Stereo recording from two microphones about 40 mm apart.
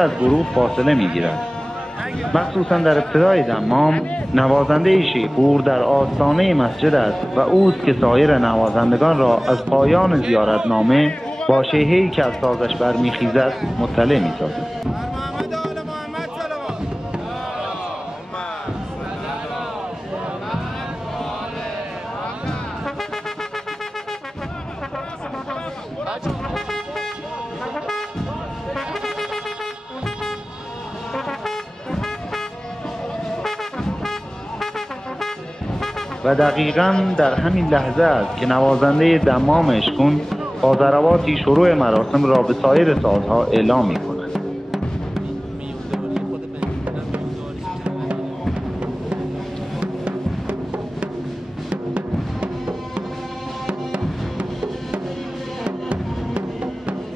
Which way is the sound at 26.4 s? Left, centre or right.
Centre.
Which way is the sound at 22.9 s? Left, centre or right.
Centre.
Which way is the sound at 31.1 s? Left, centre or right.
Centre.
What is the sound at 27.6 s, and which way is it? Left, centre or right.
Brass instrument, centre.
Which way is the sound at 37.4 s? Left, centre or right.
Centre.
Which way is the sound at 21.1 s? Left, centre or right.
Centre.